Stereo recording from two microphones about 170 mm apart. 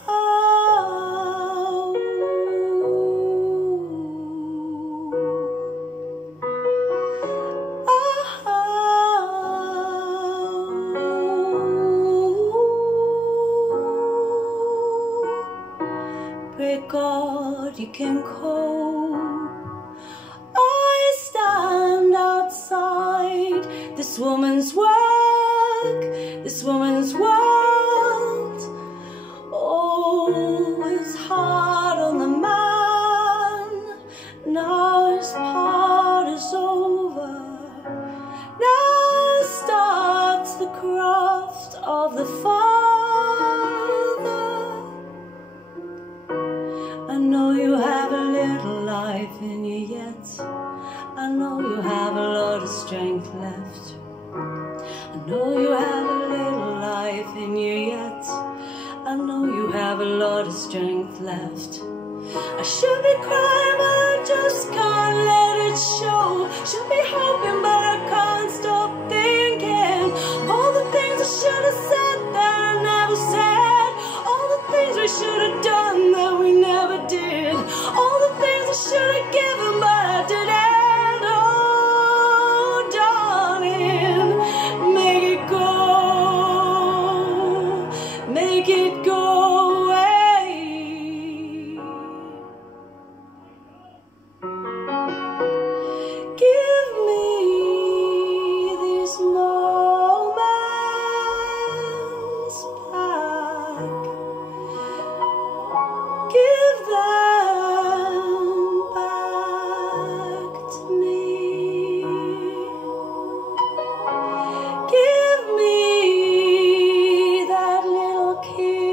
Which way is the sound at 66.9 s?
10° right (ahead or behind).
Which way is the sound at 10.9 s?
10° left (ahead or behind).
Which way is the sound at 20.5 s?
10° right (ahead or behind).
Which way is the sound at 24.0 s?
10° right (ahead or behind).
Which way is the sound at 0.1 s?
10° right (ahead or behind).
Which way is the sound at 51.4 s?
10° right (ahead or behind).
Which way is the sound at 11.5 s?
25° left (ahead or behind).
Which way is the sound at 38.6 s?
10° right (ahead or behind).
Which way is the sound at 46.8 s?
5° right (ahead or behind).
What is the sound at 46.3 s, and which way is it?
Music, 15° left (ahead or behind).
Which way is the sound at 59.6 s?
5° right (ahead or behind).